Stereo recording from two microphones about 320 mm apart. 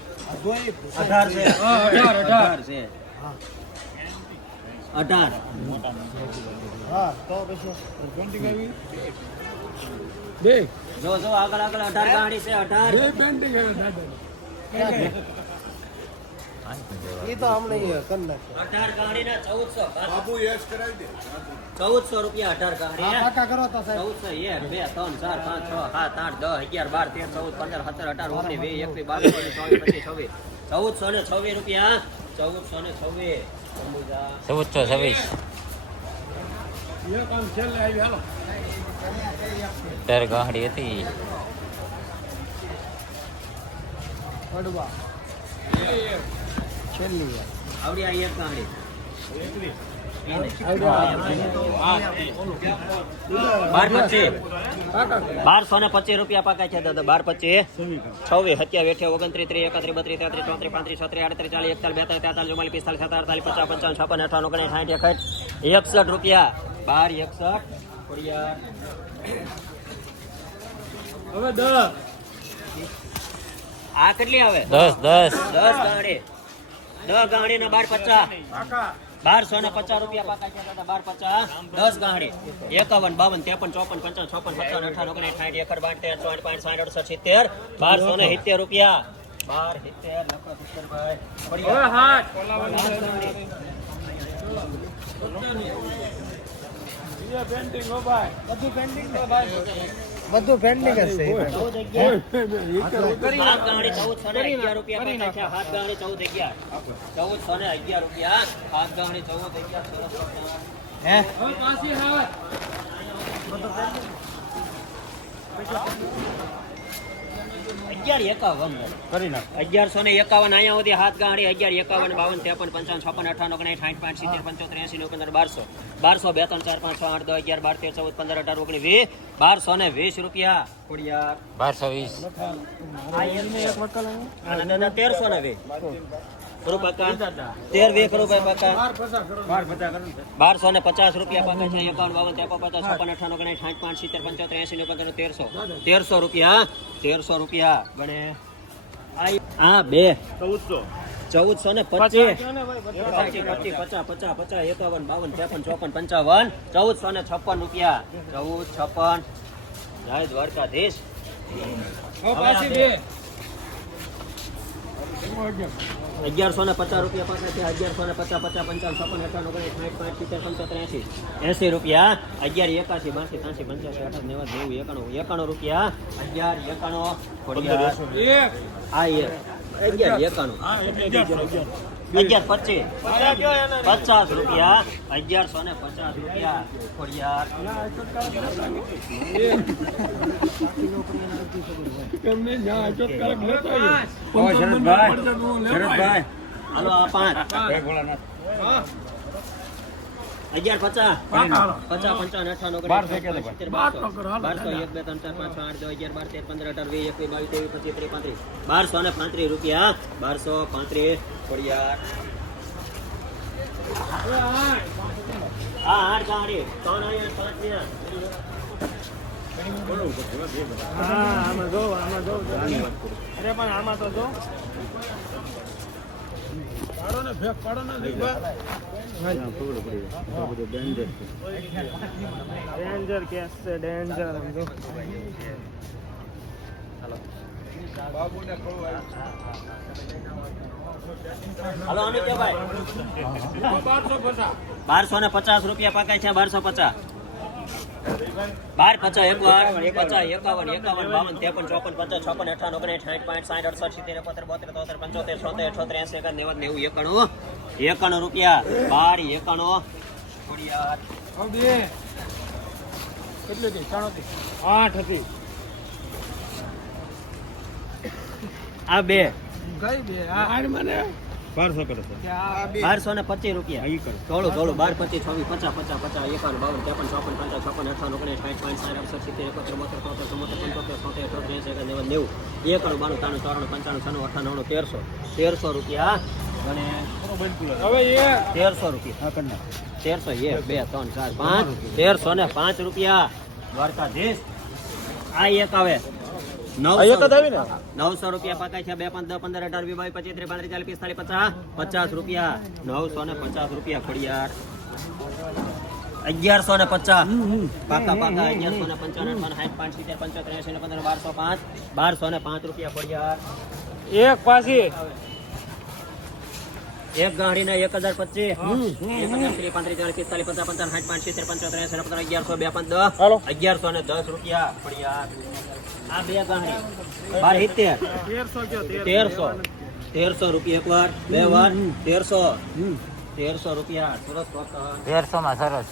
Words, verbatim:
અઢાર છે. હા અઢાર અઢાર છે. હા અઢાર. હા તો પછી બે જો જો આગળ આગળ અઢાર ગાડી છે. અઢાર બે પેન્ટિંગ આવે દાદા એ તો હમ નહીં કર નાખે. અઢાર ગાડી ના ચૌદસો બાબુ એસ કરાવી દે. ચૌદસો રૂપિયા અઢાર ગાડી. હા કાકા કરો તો સાહેબ. ચૌદસો એક બે ત્રણ ચાર પાંચ છ સાત આઠ દસ અગિયાર બાર તેર ચૌદ પંદર સત્તર અઢાર ઓગણીસ વીસ એકવીસ બાવીસ ચોવીસ પચીસ છવ્વીસ ચૌદસો ને છવ્વીસ રૂપિયા. ચૌદસો ને છવ્વીસ ચૌદસો છવ્વીસ અઢાર ગાડી હતી. છેલ્લી આવડી આ એક ગાડી બારસો ને પચીસ રૂપિયા પાકા છે દાદા. બાર પચીસ છવ્વીસ સત્યાવીસ અઠ્યાવીસ ઓગણત્રીસ ત્રીસ એકત્રીસ બત્રીસ તેત્રીસ ચોત્રીસ પાંત્રીસ છત્રીસ આડત્રીસ ચાલીસ એકતાલીસ બેતાલીસ તેતાલીસ ચુમ્માલીસ પિસ્તાલીસ સત્તાલીસ અડતાલીસ પચાસ પંચાવન છપ્પન અઠાવન ઓગણીસ સાઠ એકસઠ એકસઠ રૂપિયા. બાર એકસઠ હવે દસ આ કેટલી આવે? દસ દસ દસ ગાડી. દસ ગાડી ના બાર પચાસ બારસો ને પચાસ રૂપિયા પાકા છે દાદા. બાર પચાસ દસ ગાડી. એકાવન બાવન ત્રેપન ચોપન પંચાવન છપ્પન સત્તાવન અઠાવન ઓગણીસ સાઠ એકર બાંતેર ચોસઠ પાંચ સાઠ અડસઠ સિત્તેર બારસો ને સિત્તેર રૂપિયા. બાર સિત્તેર લખો સિત્તેરભાઈ. બધું પેન્ડિંગ હશે. સાત ગાડી ચૌદસો ને અગિયાર રૂપિયા છે. સાત ગાડી ચૌદ અગિયાર ચૌદસો ને અગિયાર રૂપિયા. સાત ગાડી ચૌદ અગિયાર હે અગિયાર એકાવન કરી નાખ. અગિયારસો ને એકાવન અહીંયા સુધી હાથ ગાડી. અગિયાર એકાવન બાવન ત્રેપન પંચાવન છપ્પન અઠાવન ઓગણીસ સાઠ પાંચ સિત્તેર પંચોતેર એસી નવ પંદર બારસો બારસો બે ત્રણ ચાર પાંચ છ આઠ દસ અગિયાર બાર તેર ચૌદ પંદર અઢાર ઓગણીસ વીસ બારસો ને વીસ રૂપિયા. બારસો વીસ તેરસો ને વીસ તેર વીસ રૂપિયા પાકા. બારસો ને પચાસ રૂપિયા પાકા છે. એકાવન બાવન ત્રેપન પચાસ છપ્પન અઠાવન ઓગણીસ સાઠ પાંચ સિત્તેર પંચોતેર એસી નવ પંદર તેરસો તેરસો રૂપિયા. તેરસો રૂપિયા ગણે. હા બે ચૌદસો ચૌદસો ને પચીસ પચીસ પચાસ પચાસ પચાસ એકાવન બાવન ત્રેપન ચોપન પંચાવન ચૌદસો ને છપ્પન રૂપિયા. ચૌદ છપ્પન જય દ્વારકાધીશ. અગિયારસો ને પચાસ રૂપિયા પાકા છે. અગિયારસો ને પચાસ પચાસ પંચાવન છપ્પન અઠાવન ઓગણીસ સાઠ પાંચ સિત્તેર પંચોતેર એસી એસી રૂપિયા. અગિયાર એકાસી બાસી ત્યાંસી પંચ્યાસી અઠાર નેવું નેવું એકાણું એકાણું રૂપિયા. અગિયાર એકાણું આ એક અગિયાર એકાણું અગિયાર પચીસ પચાસ રૂપિયા. અગિયારસો ને પચાસ રૂપિયા ખોડિયાર શરદભાઈ હાલો આ પાંચ અગિયાર પચાસ પચાસ પંચાવન અઠાણું બારસો એક બે ત્રણ ચાર પાંચ છ આઠ દસ અગિયાર બાર તેર પંદર અઢાર વીસ એકવીસ બાવીસ ત્રેવીસ પચીસ ત્રીસ પાંત્રીસ બારસો ને પાંત્રીસ રૂપિયા બારસો પાંત્રીસ ખોડિયાર હા આઠ ગાડી ત્રણ અહીંયા પાંચ હા આમાં જો આમાં જો અરે પણ આમાં તો જો પાડો ને ભેક પાડો ને ડેન્જર કેસ છે ડેન્જર સમજો બાબુને કહો હાલો અમિત ભાઈ બારસો ને પચાસ રૂપિયા પકાય છે બારસો પચાસ બાર પચાસ એકવાર પચાસ એકાવન એકાવન બાવન ત્રેપન ચોપન પચાસ છપ્પન અઠાવન ઓગણીસ સાઠ પાંચ સાઠ અડસઠ સિત્તેર એકોતેર બોતેર તોતેર પંચોતેર છોતેર અઠોતેર એસી એકાદ નેવું નેવું એકાણું એકાણું રૂપિયા બાર એકાણું આઠ હતી આ બે બારસો ને પચીસ રૂપિયા થોડું થોડું બાર પચીસ છવ્વીસ પચાસ પચાસ પચાસ એકાવન બાવન ત્રેપન ચોપન પચાસ છપ્પન અઠાવન ઓગણીસ સાઠ પાંચ સાઠ અડસઠ સિત્તેર એકોતેર બોતેર તોતેર ચુમ્મોતેર પંચોતેર છોતેર અઠોતેર એસી એકાદ નેવું નેવું એકાણું બાણું ત્રાણું ચોરાણું પંચાણું છન્નું અઠાણું તેરસો તેરસો રૂપિયા અને તેરસો રૂપિયા તેરસો એક બે ત્રણ ચાર પાંચ તેરસો ને પાંચ રૂપિયા દ્વારકાધીશ આ એક આવે નવસો રૂપિયા પકાય છે બે પાંચ દસ પંદર અઢાર વીસ બાવીસ પચીસ ત્રીસ પાંત્રીસ ચાલીસ પિસ્તાલીસ પચાસ પચાસ રૂપિયા નવસો ને પચાસ રૂપિયા ખોડિયાર અગિયારસો ને પચાસ પાકા પાકા અગિયારસો ને પંચાવન સાઠ પાંચ સિત્તેર પંચોતેર એસી ને પંદર બારસો પાંચ બારસો ને પાંચ રૂપિયા ખોડિયાર એક પાછી એક ગાડી ને એક હજાર પચીસ પાંત્રીસ ચાલીસ પિસ્તાલીસ પચાસ પંચાવન સાઠ પાંચ સિત્તેર પંચોતેર એસી ને પંદર અગિયારસો બે પાંચ દસ અગિયારસો ને દસ રૂપિયા ખોડિયાર આ બે ગાડી બાર સિત્તેર તેરસો તેરસો રૂપિયા એક વાર બે વાર તેરસો તેરસો રૂપિયા સરસ તેરસો માં સરસ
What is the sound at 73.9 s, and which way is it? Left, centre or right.
Speech, left.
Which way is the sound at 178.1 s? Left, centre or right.
Centre.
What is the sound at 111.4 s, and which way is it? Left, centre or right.
Speech, centre.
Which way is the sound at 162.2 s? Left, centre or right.
Centre.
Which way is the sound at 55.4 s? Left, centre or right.
Left.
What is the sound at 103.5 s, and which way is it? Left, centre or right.
Speech, left.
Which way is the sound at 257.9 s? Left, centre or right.
Centre.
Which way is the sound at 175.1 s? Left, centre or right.
Centre.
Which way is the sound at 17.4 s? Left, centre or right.
Centre.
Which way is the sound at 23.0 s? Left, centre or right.
Centre.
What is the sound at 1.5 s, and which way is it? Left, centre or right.
Speech, centre.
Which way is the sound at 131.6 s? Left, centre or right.
Centre.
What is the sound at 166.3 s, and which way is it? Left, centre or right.
Speech, centre.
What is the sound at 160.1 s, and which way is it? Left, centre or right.
Speech, left.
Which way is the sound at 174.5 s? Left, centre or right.
Centre.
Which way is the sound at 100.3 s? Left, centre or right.
Left.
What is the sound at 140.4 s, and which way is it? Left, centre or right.
Speech, left.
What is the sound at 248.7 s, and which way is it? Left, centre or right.
A man's voice, left.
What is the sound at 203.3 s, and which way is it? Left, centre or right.
Speech, centre.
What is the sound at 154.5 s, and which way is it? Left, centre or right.
A man's voice, right.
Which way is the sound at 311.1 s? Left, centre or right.
Centre.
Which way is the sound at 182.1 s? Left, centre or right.
Left.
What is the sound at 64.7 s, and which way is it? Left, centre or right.
Speech, left.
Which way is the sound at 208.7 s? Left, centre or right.
Right.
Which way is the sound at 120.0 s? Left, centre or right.
Left.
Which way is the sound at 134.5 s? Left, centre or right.
Left.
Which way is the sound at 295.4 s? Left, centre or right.
Left.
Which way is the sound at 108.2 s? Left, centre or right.
Left.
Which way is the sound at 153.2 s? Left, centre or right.
Left.